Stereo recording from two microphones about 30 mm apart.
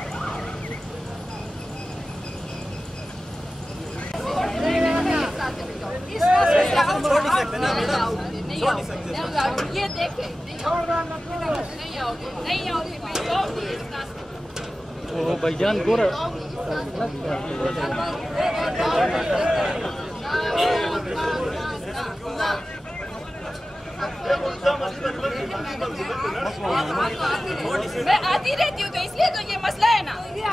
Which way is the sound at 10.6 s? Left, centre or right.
Centre.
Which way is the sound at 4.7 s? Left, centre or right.
Centre.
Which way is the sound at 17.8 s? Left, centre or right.
Centre.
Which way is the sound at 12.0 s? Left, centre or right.
Centre.